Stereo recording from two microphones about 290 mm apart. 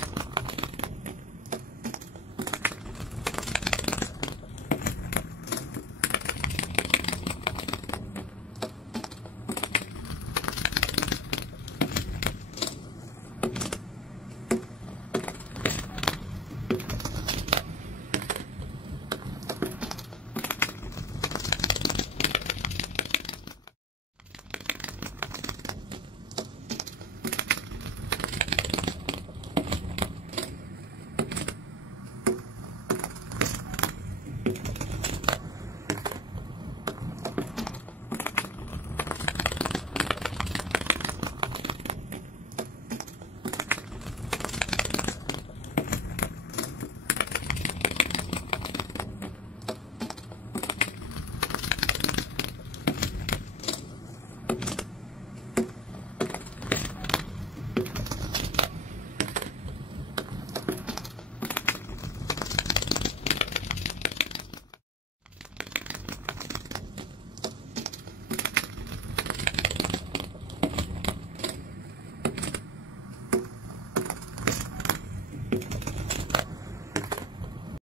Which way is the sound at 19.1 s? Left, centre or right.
Centre.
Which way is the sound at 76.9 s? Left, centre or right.
Centre.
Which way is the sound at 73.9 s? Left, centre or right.
Right.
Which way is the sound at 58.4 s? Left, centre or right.
Right.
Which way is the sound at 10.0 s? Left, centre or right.
Left.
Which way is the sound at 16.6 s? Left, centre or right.
Centre.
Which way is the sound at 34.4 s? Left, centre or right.
Right.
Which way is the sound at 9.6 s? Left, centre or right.
Left.